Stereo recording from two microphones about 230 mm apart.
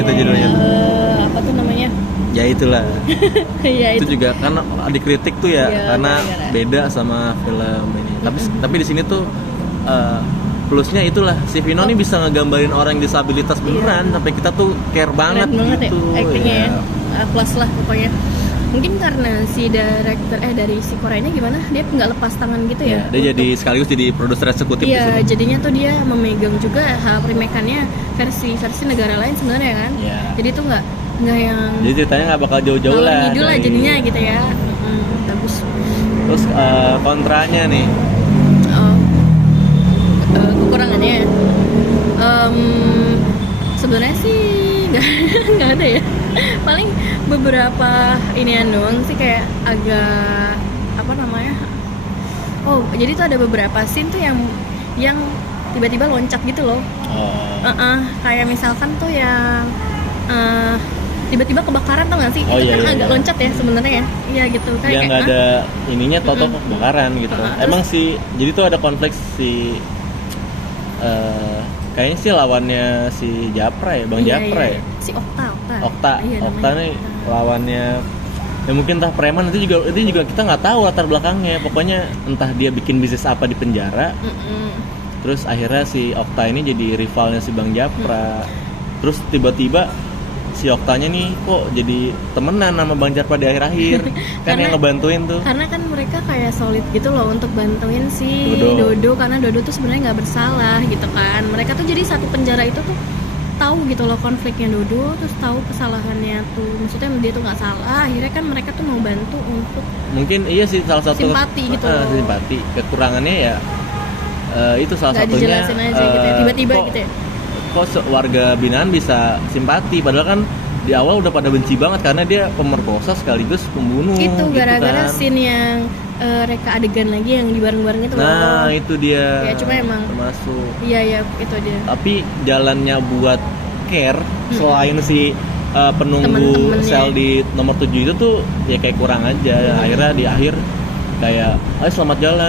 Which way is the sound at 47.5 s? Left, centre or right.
Left.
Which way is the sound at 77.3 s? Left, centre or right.
Left.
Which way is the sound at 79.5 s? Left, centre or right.
Left.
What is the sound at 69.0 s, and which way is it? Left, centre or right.
Speech, left.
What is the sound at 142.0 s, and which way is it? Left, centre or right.
A woman's voice, left.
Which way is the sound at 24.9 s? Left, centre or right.
Left.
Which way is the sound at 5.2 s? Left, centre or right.
Left.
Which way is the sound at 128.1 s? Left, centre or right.
Left.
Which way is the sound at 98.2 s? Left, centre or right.
Left.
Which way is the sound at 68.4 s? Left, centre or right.
Left.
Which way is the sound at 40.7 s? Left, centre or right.
Left.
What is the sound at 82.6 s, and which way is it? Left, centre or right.
Speech, left.